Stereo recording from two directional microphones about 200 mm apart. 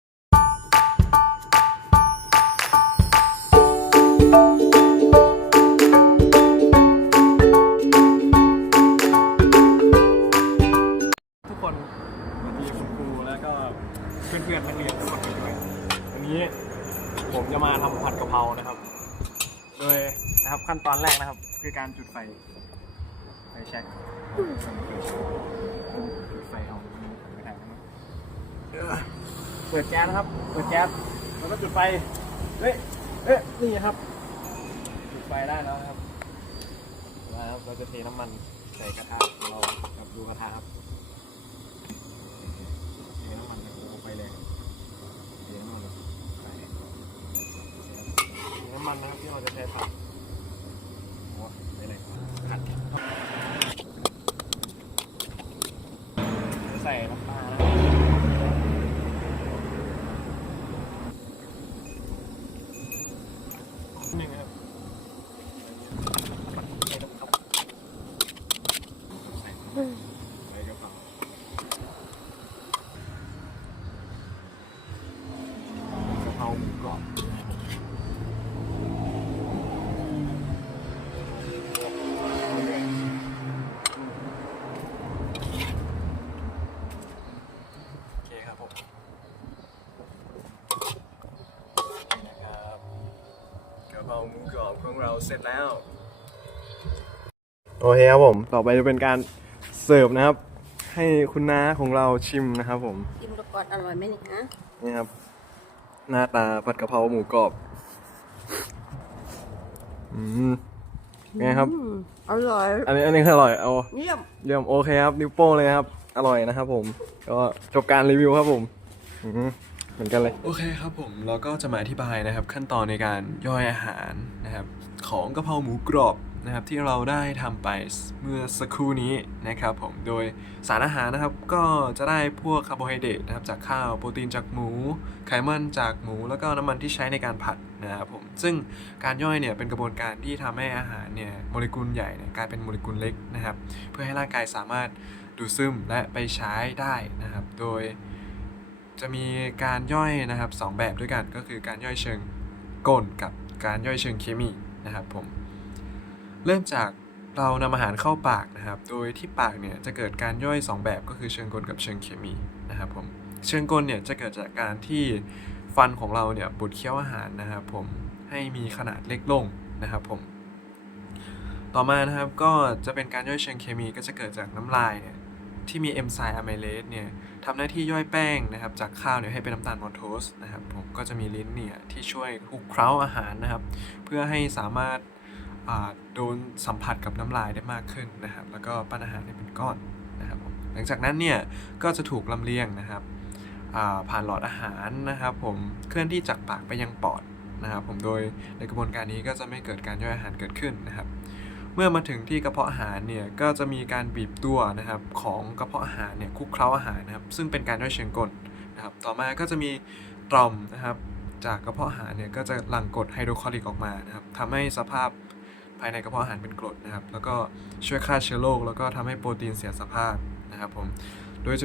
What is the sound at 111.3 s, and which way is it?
Speech, 5° right (ahead or behind).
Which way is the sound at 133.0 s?
5° left (ahead or behind).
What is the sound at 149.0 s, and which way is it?
A man's voice, 5° left (ahead or behind).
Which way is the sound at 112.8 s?
10° right (ahead or behind).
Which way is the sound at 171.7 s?
5° left (ahead or behind).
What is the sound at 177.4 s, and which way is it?
Speech, 5° left (ahead or behind).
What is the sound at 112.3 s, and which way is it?
Speech, 20° left (ahead or behind).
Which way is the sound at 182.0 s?
5° left (ahead or behind).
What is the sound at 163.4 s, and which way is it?
Speech, centre (ahead or behind).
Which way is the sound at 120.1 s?
5° right (ahead or behind).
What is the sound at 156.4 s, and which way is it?
Speech, centre (ahead or behind).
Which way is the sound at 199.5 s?
Centre (ahead or behind).